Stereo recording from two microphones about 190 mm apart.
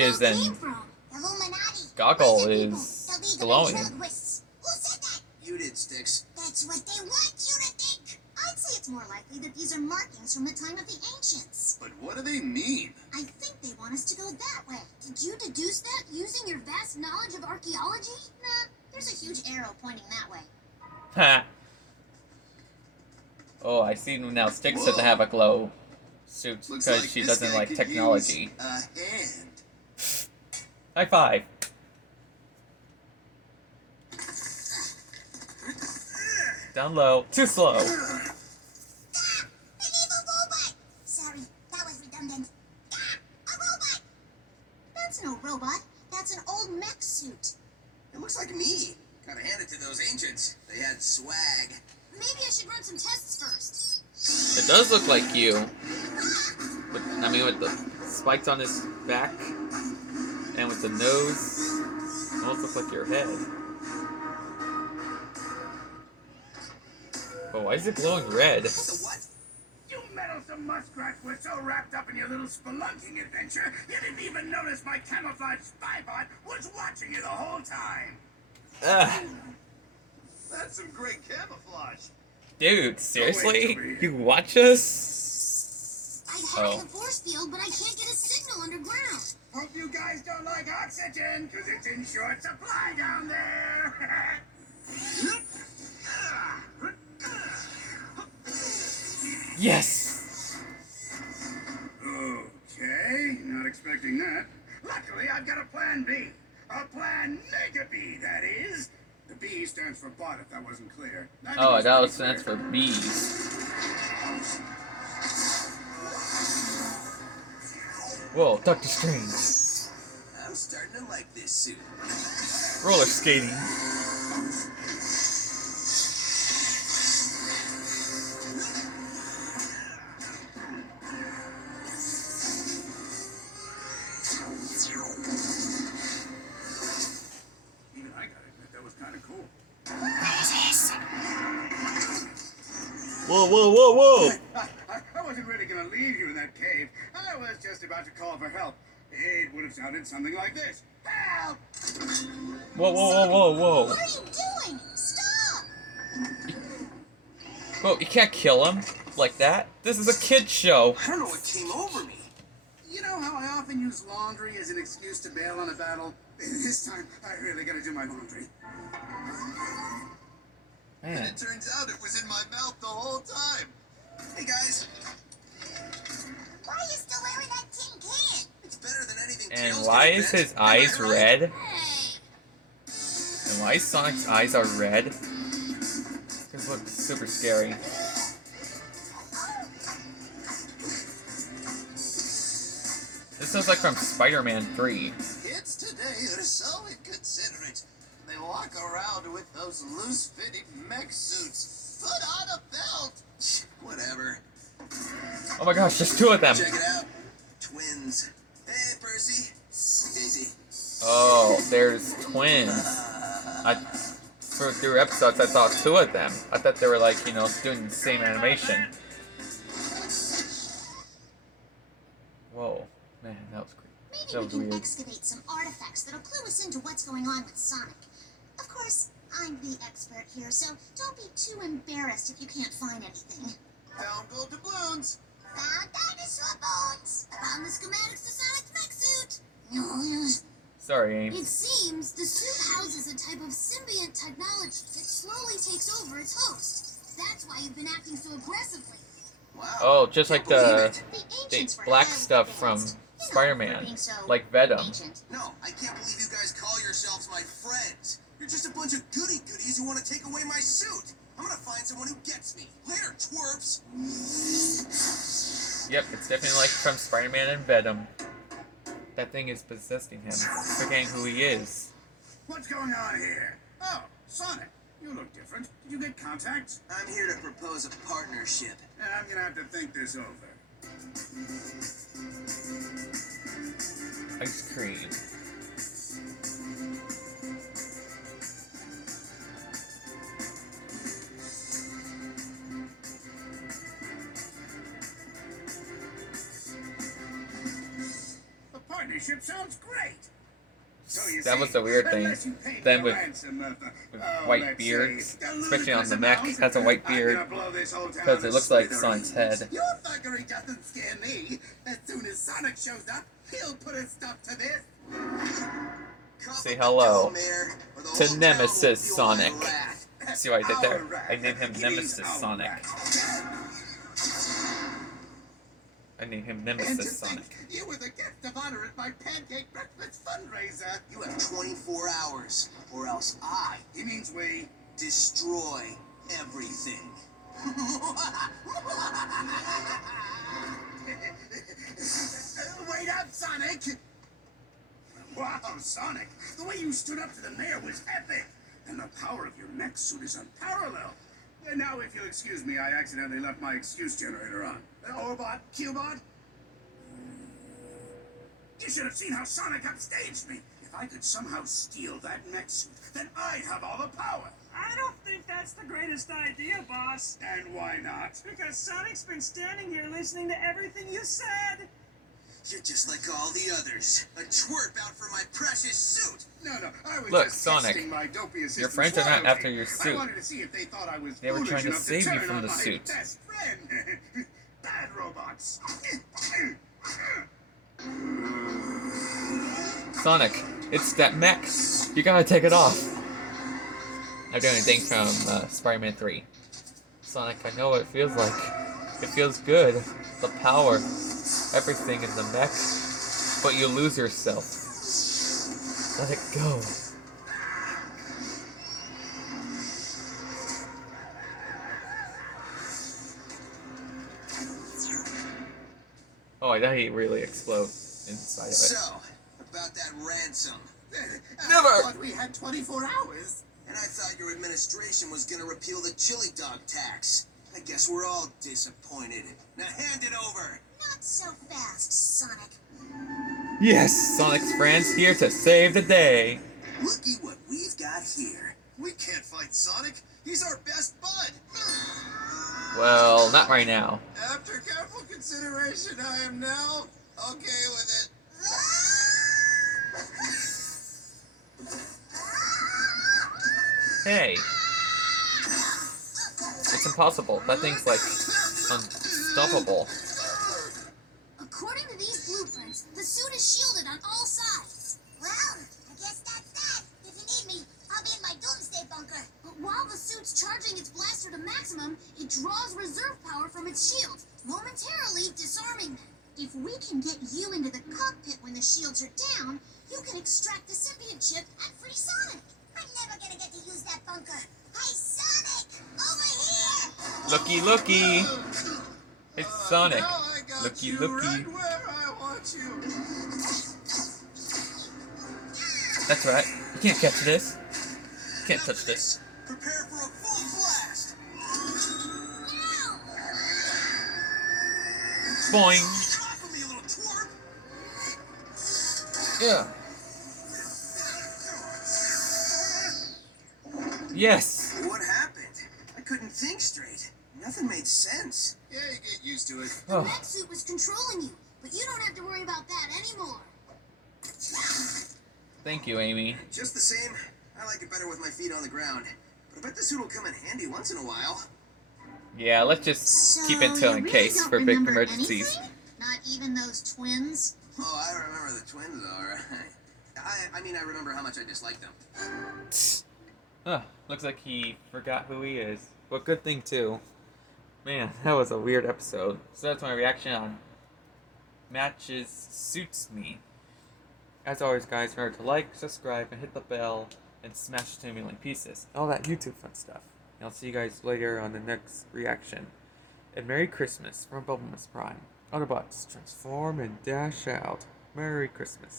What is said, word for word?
is then Goggle is glowing. Who said that? You did, Styx. That's what they want you to think. I'd say it's more likely that these are markings from the time of the ancients. But what do they mean? I think they want us to go that way. Did you deduce that using your vast knowledge of archaeology? Nah, there's a huge arrow pointing that way. Ha. Oh, I see now. Styx doesn't have a glow suit because like she doesn't like technology. A hand. High five. Down low. Too slow. Ah, an evil robot. Sorry, that was redundant. Ah, a robot. That's no robot. That's an old mech suit. It looks like me. Gotta hand it to those ancients. They had swag. Maybe I should run some tests first. It does look like you. With, I mean, with the spikes on his back and with the nose, it almost looks like your head. Oh, why is it glowing red? What? You meddlesome muskrats were so wrapped up in your little spelunking adventure, you didn't even notice my camouflage spybot was watching you the whole time. Ugh. That's some great camouflage. Dude, seriously? You watch us? I have oh. a force field, but I can't get a signal underground. Hope you guys don't like oxygen, because it's in short supply down there. Yes! Okay, not expecting that. Luckily, I've got a plan B. A plan Mega B, that is. The B stands for bot, if that wasn't clear. That oh, that was stands for bees. Whoa, Doctor Strange. I'm starting to like this suit. Roller skating. Whoa, whoa, whoa, whoa! I, I, I wasn't really gonna leave you in that cave. I was just about to call for help. It would have sounded something like this. Help! Whoa, whoa, whoa, whoa, whoa. What are you doing? Stop! Whoa, you can't kill him like that. This is a kid's show. I don't know what came over me. You know how I often use laundry as an excuse to bail on a battle? This time, I really gotta do my laundry. Man. And it turns out it was in my mouth the whole time. Hey, guys. Why are you still wearing that tin can? It's better than anything. And why is his eyes red? And why Sonic's eyes are red? This looks super scary. This sounds like from Spider-Man three. Kids today are so inconsiderate. They walk around with those loose-fitting mech suits. Put on a belt. Whatever. Oh my gosh, there's two of them. Check it out. Twins. Hey, Percy. Daisy. Oh, there's twins. I, for through episodes, I thought two of them. I thought they were like, you know, doing the same animation. Whoa. Man, that was creepy. Maybe that was we can weird. excavate some artifacts that'll clue us into what's going on with Sonic. Of course, I'm the expert here, so don't be too embarrassed if you can't find anything. Found gold doubloons. Found dinosaur bones. Found the schematics to Sonic's mech suit. Sorry, Ames. It seems the suit houses a type of symbiont technology that slowly takes over its host. That's why you've been acting so aggressively. Wow. Oh, just like the, the black stuff from Spider-Man, so like Venom. Ancient. No, I can't believe you guys call yourselves my friends. You're just a bunch of goody-goodies who want to take away my suit. I'm gonna find someone who gets me. Later, twerps. Yep, it's definitely like from Spider-Man and Venom. That thing is possessing him, forgetting who he is. What's going on here? Oh, Sonic. You look different. Did you get contacts? I'm here to propose a partnership. I'm gonna have to think this over. Ice cream. The partnership sounds great. That was the weird thing. Then with, with white beard, especially on the Mac, has a white beard because it looks like Sonic's head. Your thuggery doesn't scare me. As soon as Sonic shows up, he'll put a stop to this. Say hello to Nemesis Sonic. See what I did there? I named him Nemesis Sonic. I named him Nemesis Sonic. You were the guest of honor at my pancake breakfast fundraiser. You have twenty-four hours, or else I, he means we, destroy everything. Wait up, Sonic! Wow, Sonic, the way you stood up to the mayor was epic, and the power of your mech suit is unparalleled. And now, if you'll excuse me, I accidentally left my excuse generator on. Orbot, Qbot? You should have seen how Sonic upstaged me. If I could somehow steal that mech suit, then I'd have all the power. I don't think that's the greatest idea, boss. And why not? Because Sonic's been standing here listening to everything you said. You're just like all the others. A twerp out for my precious suit. No, no, I was Look, just Sonic, my dopey your friends are not after your suit. I wanted to see if they thought I was they were trying to save to you from the suit. Best friend. Bad robots. Sonic, it's that mech. You gotta take it off. I'm doing a thing from uh, Spider-Man three. Sonic, I know what it feels like. It feels good. The power. Everything in the mech. But you lose yourself. Let it go. Oh, I thought he'd really explode inside of it. So, about that ransom. Never! I thought we had twenty-four hours. And I thought your administration was gonna repeal the chili dog tax. I guess we're all disappointed. Now hand it over! Not so fast, Sonic. Yes, Sonic's friends here to save the day. Looky what we've got here. We can't fight Sonic. He's our best bud. Well, not right now. After careful consideration, I am now okay with it. Hey. It's impossible. That thing's like unstoppable. According to these blueprints, the suit is shielded on all sides. Well, I guess that's that. If you need me, I'll be in my doomsday bunker. But while the suit's charging its blaster to maximum, it draws reserve power from its shields, momentarily disarming them. If we can get you into the cockpit when the shields are down, you can extract the symbiont chip and free Sonic. I'm never gonna get to use that bunker. Hey, Sonic! Over here! Looky, looky! It's Sonic. Oh, no, looky, looky. Right where I want you. That's right. You can't catch this. You can't touch this. Prepare for a full blast. Boing. Yeah. Yes. What happened? I couldn't think straight. Nothing made sense. Yeah, you get used to it. The oh. mech suit was controlling you, but you don't have to worry about that anymore. Thank you, Amy. Just the same, I like it better with my feet on the ground. But I bet the suit will come in handy once in a while. Yeah, let's just so keep it until in really case for big emergencies. Anything? Not even those twins? Oh, I remember the twins, all right. I, I mean, I remember how much I disliked them. Oh, looks like he forgot who he is. But good thing, too. Man, that was a weird episode. So that's my reaction on Matches Suits Me. As always, guys, remember to like, subscribe, and hit the bell, and smash it to a million pieces. All that YouTube fun stuff. And I'll see you guys later on the next reaction. And Merry Christmas from Bubblemus Prime. Autobots, transform and dash out. Merry Christmas.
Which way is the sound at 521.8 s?
20° left (ahead or behind).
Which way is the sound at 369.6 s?
20° left (ahead or behind).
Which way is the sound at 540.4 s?
20° left (ahead or behind).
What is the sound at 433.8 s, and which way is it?
Speech, 55° right (ahead or behind).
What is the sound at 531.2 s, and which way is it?
A man's voice, 15° left (ahead or behind).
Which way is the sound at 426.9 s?
20° left (ahead or behind).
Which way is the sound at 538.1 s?
20° left (ahead or behind).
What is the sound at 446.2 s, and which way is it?
Speech, 20° left (ahead or behind).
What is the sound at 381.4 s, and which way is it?
Speech, 45° right (ahead or behind).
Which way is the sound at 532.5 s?
50° right (ahead or behind).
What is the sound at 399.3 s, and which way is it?
Speech, 50° right (ahead or behind).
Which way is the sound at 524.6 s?
15° left (ahead or behind).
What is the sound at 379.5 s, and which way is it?
Speech, 45° right (ahead or behind).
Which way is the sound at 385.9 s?
20° left (ahead or behind).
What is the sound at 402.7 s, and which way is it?
Speech, 15° left (ahead or behind).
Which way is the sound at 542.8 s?
45° right (ahead or behind).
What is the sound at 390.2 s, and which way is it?
Speech, 55° right (ahead or behind).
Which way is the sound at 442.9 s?
50° right (ahead or behind).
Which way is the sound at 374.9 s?
20° left (ahead or behind).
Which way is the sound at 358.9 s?
15° left (ahead or behind).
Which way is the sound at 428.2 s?
15° left (ahead or behind).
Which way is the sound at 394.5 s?
50° right (ahead or behind).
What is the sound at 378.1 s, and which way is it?
A man's voice, 15° left (ahead or behind).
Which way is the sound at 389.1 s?
15° left (ahead or behind).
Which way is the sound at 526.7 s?
15° left (ahead or behind).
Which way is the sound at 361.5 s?
15° left (ahead or behind).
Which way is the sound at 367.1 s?
15° left (ahead or behind).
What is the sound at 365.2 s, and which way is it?
Speech, 20° left (ahead or behind).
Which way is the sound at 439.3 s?
15° left (ahead or behind).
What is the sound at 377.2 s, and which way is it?
Speech, 50° right (ahead or behind).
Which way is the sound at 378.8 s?
45° right (ahead or behind).